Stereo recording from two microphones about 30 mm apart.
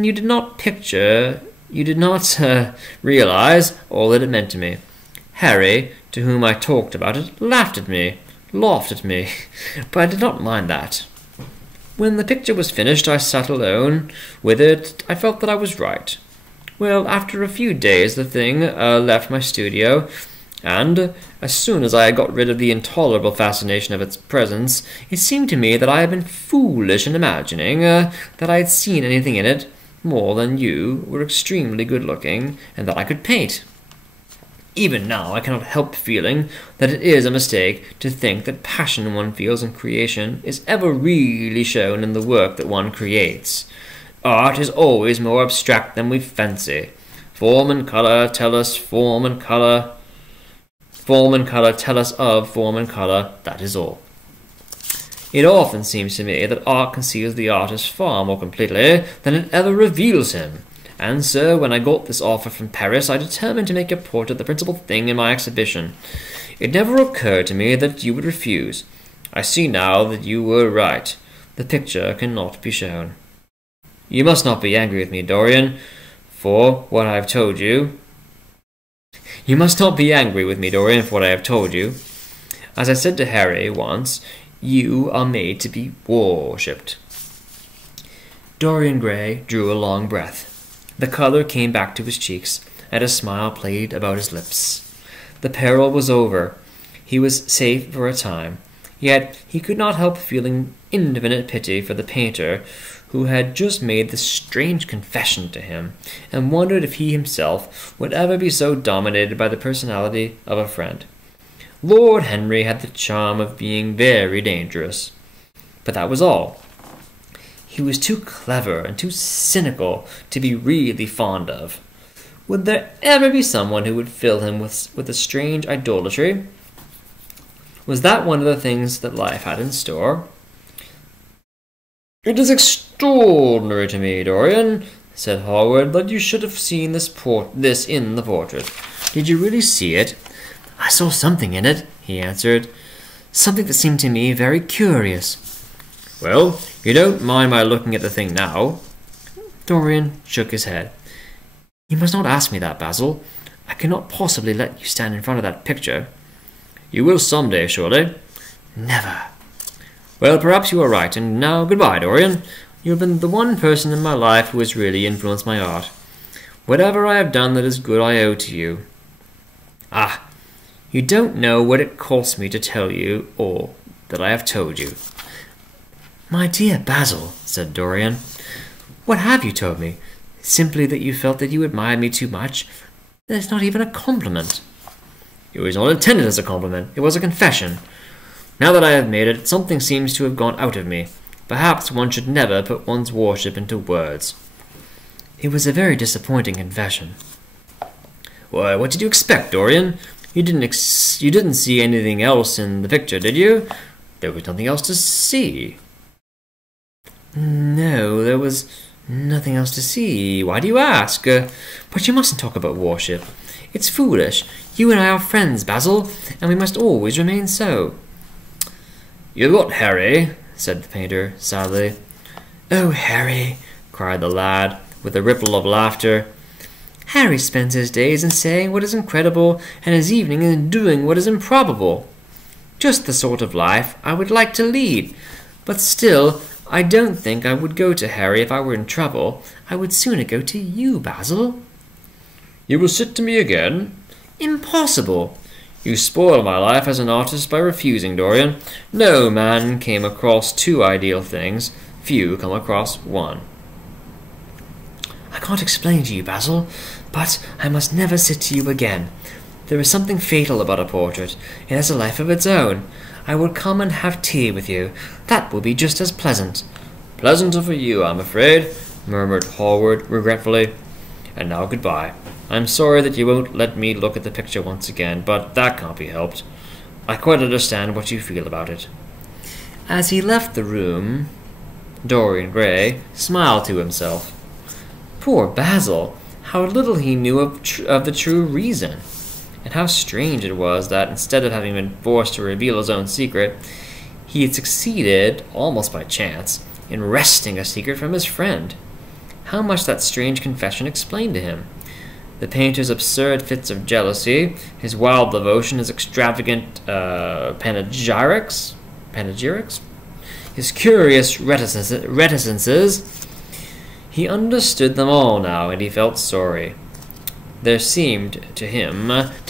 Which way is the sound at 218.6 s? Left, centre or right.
Centre.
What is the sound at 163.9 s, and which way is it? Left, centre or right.
Speech, centre.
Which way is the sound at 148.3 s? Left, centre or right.
Left.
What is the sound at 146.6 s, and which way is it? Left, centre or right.
Speech, centre.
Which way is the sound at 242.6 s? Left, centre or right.
Centre.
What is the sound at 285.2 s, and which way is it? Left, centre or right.
Speech, centre.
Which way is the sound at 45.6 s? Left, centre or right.
Centre.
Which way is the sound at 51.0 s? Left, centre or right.
Centre.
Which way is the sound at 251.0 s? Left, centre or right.
Centre.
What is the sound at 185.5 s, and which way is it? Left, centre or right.
Speech, centre.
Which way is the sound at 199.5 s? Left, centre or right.
Centre.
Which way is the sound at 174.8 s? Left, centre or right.
Left.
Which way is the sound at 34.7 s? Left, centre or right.
Centre.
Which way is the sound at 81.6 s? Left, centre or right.
Centre.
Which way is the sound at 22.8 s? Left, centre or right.
Centre.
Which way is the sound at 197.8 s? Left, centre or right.
Centre.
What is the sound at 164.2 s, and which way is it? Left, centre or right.
Speech, centre.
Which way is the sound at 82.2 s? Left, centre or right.
Centre.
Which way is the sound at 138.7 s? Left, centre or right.
Centre.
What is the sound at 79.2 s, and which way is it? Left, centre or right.
Speech, centre.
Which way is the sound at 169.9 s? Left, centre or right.
Centre.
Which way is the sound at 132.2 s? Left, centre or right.
Centre.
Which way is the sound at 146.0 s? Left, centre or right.
Left.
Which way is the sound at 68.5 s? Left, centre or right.
Centre.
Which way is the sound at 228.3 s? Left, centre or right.
Centre.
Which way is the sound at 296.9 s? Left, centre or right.
Centre.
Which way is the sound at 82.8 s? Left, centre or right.
Centre.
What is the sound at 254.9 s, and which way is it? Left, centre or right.
Speech, centre.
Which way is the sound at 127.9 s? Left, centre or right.
Centre.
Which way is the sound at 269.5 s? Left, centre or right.
Centre.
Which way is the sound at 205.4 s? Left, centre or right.
Centre.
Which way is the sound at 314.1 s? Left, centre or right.
Centre.